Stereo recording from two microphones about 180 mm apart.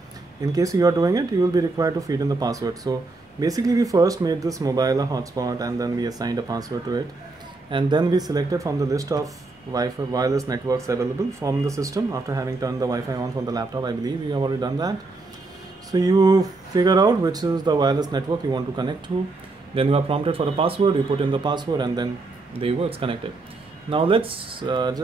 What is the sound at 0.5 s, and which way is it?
Speech, 20° right (ahead or behind).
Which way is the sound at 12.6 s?
20° right (ahead or behind).